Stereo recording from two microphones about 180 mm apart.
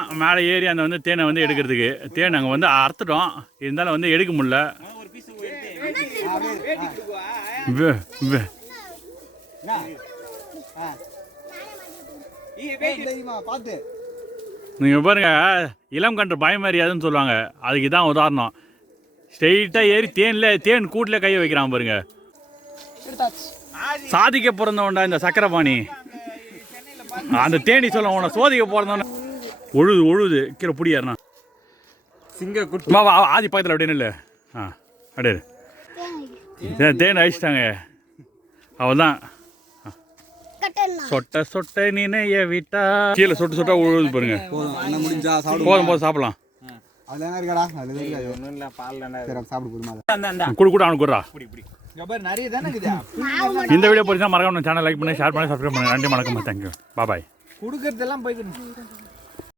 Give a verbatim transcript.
மேலே ஏறி அந்த வந்து தேனை வந்து எடுக்கிறதுக்கு. தேன் நாங்கள் வந்து அறுத்துட்டோம், இருந்தாலும் வந்து எடுக்க முடியல. நீங்கள் பாருங்க, இளம் கன்று பயம் அறியாதுன்னு சொல்லுவாங்க, அதுக்கு இதான் உதாரணம். ஸ்ட்ரெயிட்டாக ஏறி தேனில் தேன் கூட்டில் கையை வைக்கிறான் பாருங்க. சாதிக்க பிறந்தவன்டா இந்த சக்கரபாணி. அந்த தேனி சொல்ல உன சோதிக்க பிறந்தவன ஒழுது ஒழுது கீழே புடியாருண்ணா. சிங்க குட்டி ஆதி பக்கத்தில் அப்படின்னு இல்லை. ஆ அப்படியே தேன் அழிச்சிட்டாங்க. அவதான் சொட்ட சொட்ட நினைய விட்டா கீழே சொட்டு சொட்டா உழுது பாருங்க. போதும் போதும் சாப்பிடலாம். குடு கூட அவனுக்கு குடுறா. இந்த வீடியோ பிடிச்சா மறக்காம சேனல் லைக் பண்ணி ஷேர் பண்ணி சப்ஸ்கிரைப் பண்ணுங்க. நன்றி, வணக்கம், தேங்க்யூ, பாய். கொடுக்கறதெல்லாம் போய்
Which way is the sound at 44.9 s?
65° right (ahead or behind).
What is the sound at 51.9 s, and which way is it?
Speech, 25° right (ahead or behind).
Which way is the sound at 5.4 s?
50° left (ahead or behind).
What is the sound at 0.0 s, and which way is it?
Speech, centre (ahead or behind).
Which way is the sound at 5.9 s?
65° left (ahead or behind).